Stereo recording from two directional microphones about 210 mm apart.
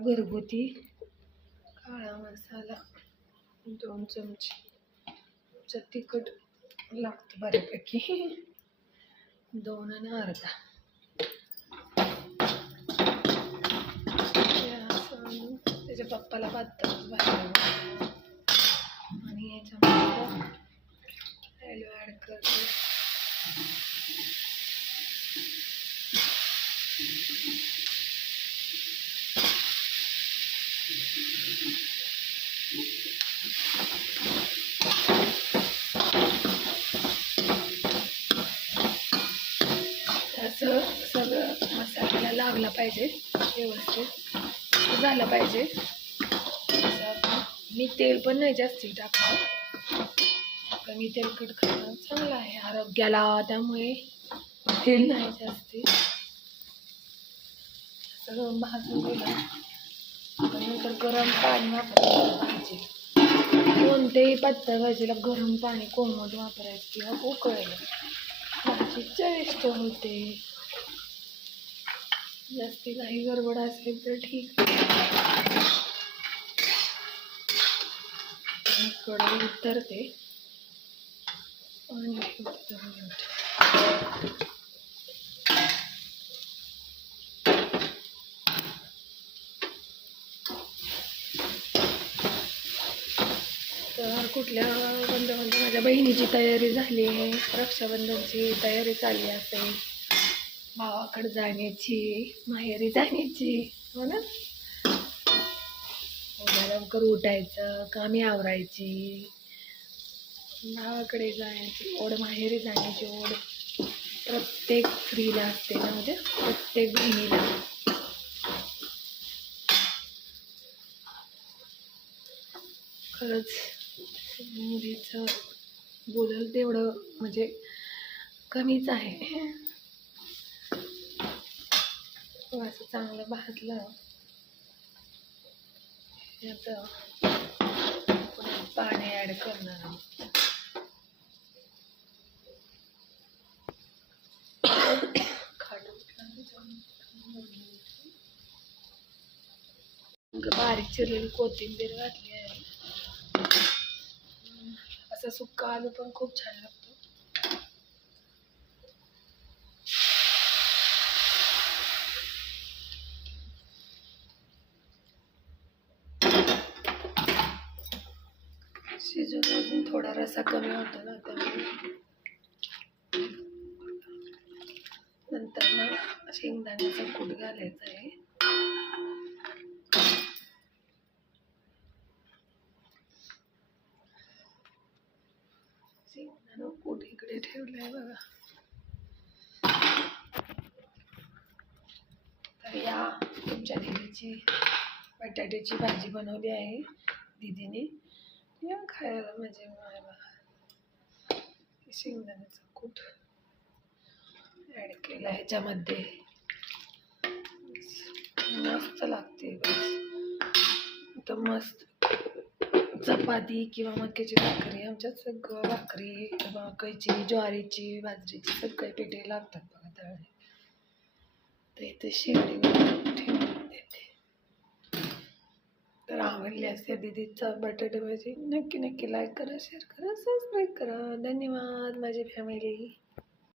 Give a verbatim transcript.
घरगुती काळा मसाला दोन चमचे, तिखट लागतं बऱ्यापैकी, दोन आणि अर्धा. त्याच्या पप्पाला पातळ भाजलं आणि याच्यामध्ये हॅलो ॲड करते. असं सगळं मसाल्याला लागला पाहिजे, व्यवस्थित झालं पाहिजे. मी तेल पण नाही जास्ती टाकलं, कमी तेलकट खाणं चांगलं आहे आरोग्याला, त्यामुळे तेल नाही जास्ती. सगळं भाजून दिलं, नंतर गरम पाणी वापरायचं भाजी. कोणत्याही पातळ भाजीला गरम पाणी कोमट वापरायचं किंवा उकळलं, भाजी चविष्ट होते. जास्ती काही गडबड असेल तर ठीक आहे. कढई उतरते, पाणी तर कुठल्या बंद बंद माझ्या बहिणीची तयारी झाली आहे, रक्षाबंधनची तयारी चालली असेल, भावाकडे जाण्याची, माहेरी जाण्याची, हो ना. उद्या लवकर उठायचं, कामे आवरायची, भावाकडे जाण्याची ओढ, माहेरी जाण्याची ओढ प्रत्येक स्त्रीला असते ना, म्हणजे प्रत्येक बहिणीला. खरंच मुलीचं बोलल तेवढं म्हणजे कमीच आहे. असं चांगलं भाजलं याचं पाणी ॲड करणार. बारीक चिरलेली कोथिंबीर घातली आहे. असं सुक्का आलू पण खूप छान लागतो. शिजून अजून थोडा रसा कमी होता ना, त्यामुळे नंतर ना शेंगदाण्याचा कूट घालायचा आहे. शेंगदाणा कूट इकडे ठेवलाय बघा. तर या तुमच्या दीदीची बटाट्याची भाजी बनवली आहे दीदीने, या खायला म्हणजे शेंगदाण्याचा कूट ॲड केला ह्याच्यामध्ये, मस्त लागते. तर मस्त चपाती किंवा मक्याची भाकरी, आमच्यात सगळं भाकरी मकईची, ज्वारीची, बाजरीची सगळे पेटे लागतात बघा तळले. तर इथे शेंगडी ठेवून देते. तर आवडली असते दीदीचा बटाटे भाजी, नक्की नक्की लाईक करा, शेअर करा, सबस्क्राईब करा. धन्यवाद माझी फॅमिली.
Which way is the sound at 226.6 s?
15° right (ahead or behind).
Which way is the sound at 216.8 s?
5° right (ahead or behind).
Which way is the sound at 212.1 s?
30° left (ahead or behind).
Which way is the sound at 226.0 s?
15° right (ahead or behind).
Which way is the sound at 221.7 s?
15° right (ahead or behind).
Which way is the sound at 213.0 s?
5° left (ahead or behind).